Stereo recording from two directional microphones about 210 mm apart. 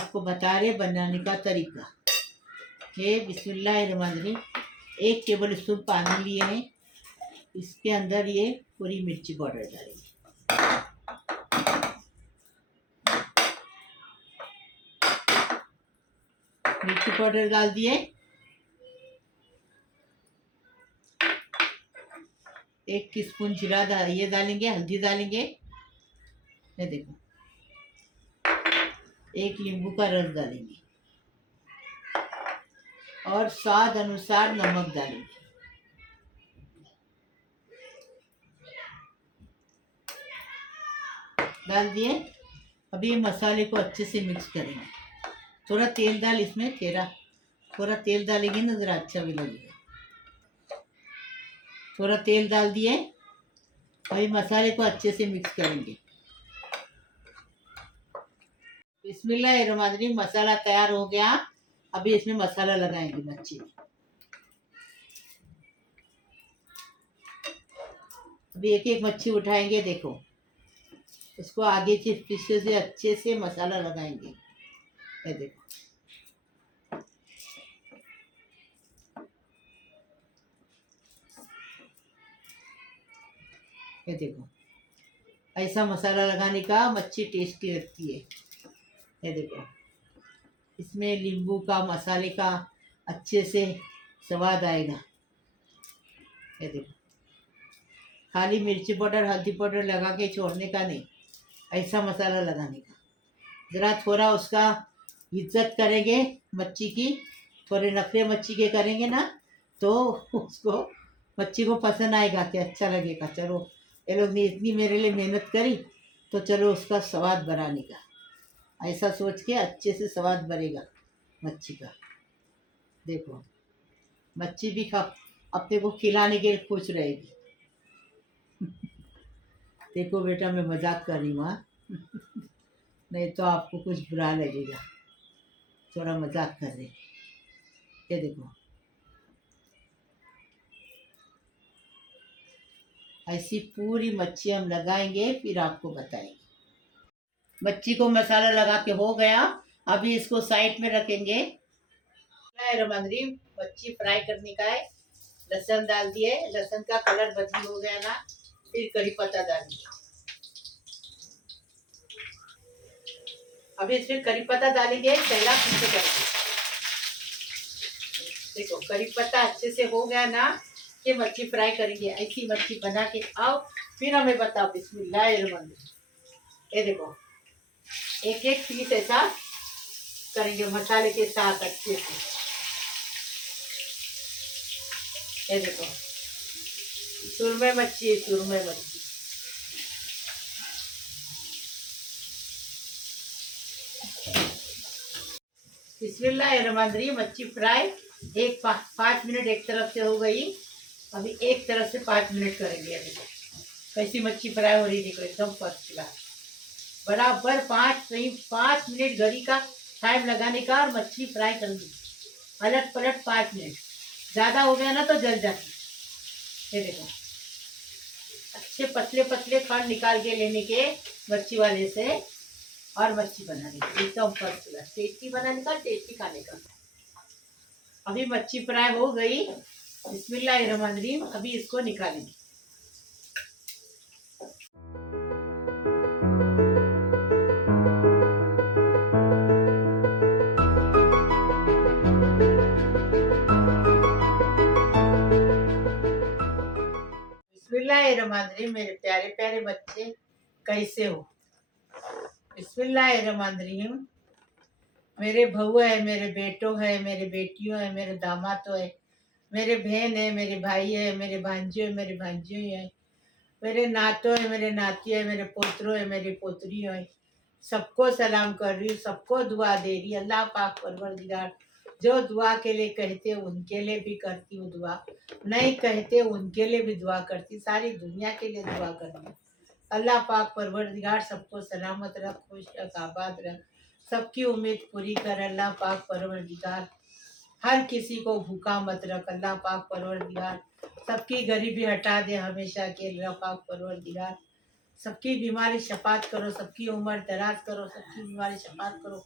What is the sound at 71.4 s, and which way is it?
Speech, 25° right (ahead or behind).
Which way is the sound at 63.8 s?
5° right (ahead or behind).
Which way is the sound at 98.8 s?
20° right (ahead or behind).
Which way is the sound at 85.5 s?
25° right (ahead or behind).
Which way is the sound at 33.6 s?
25° right (ahead or behind).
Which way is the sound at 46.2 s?
25° right (ahead or behind).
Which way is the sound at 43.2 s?
25° right (ahead or behind).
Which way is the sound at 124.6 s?
25° right (ahead or behind).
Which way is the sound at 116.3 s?
25° right (ahead or behind).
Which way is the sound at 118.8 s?
25° right (ahead or behind).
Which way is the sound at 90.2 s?
5° right (ahead or behind).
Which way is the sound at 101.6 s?
25° right (ahead or behind).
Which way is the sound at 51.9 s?
25° right (ahead or behind).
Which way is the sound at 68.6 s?
25° right (ahead or behind).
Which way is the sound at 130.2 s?
25° right (ahead or behind).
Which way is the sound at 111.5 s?
25° right (ahead or behind).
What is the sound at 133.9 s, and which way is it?
Speech, 20° right (ahead or behind).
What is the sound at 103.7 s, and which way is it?
Speech, 20° right (ahead or behind).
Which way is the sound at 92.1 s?
25° right (ahead or behind).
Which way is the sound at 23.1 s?
25° right (ahead or behind).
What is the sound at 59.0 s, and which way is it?
Speech, 25° right (ahead or behind).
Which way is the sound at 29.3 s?
25° right (ahead or behind).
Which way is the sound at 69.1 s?
25° right (ahead or behind).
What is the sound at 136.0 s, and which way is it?
Speech, 25° right (ahead or behind).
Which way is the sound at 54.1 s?
25° right (ahead or behind).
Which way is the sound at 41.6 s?
25° right (ahead or behind).